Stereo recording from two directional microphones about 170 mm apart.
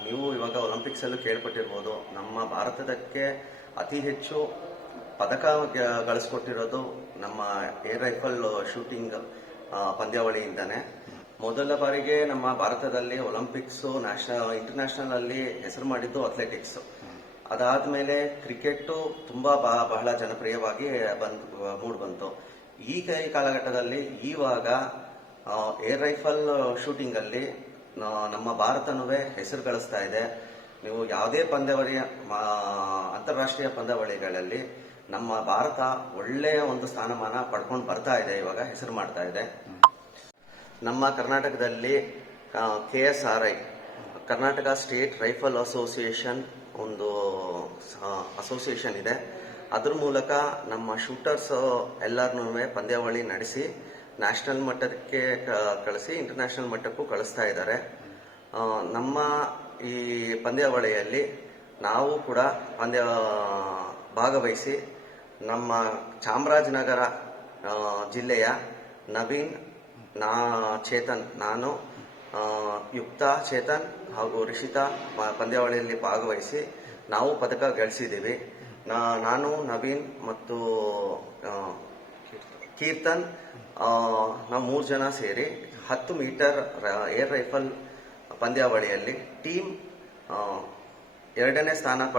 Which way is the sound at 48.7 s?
15° left (ahead or behind).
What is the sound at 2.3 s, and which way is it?
A man's voice, 15° left (ahead or behind).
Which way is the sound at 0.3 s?
10° left (ahead or behind).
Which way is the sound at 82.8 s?
15° left (ahead or behind).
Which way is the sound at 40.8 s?
20° left (ahead or behind).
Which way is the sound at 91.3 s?
15° left (ahead or behind).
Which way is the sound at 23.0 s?
15° left (ahead or behind).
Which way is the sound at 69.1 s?
15° left (ahead or behind).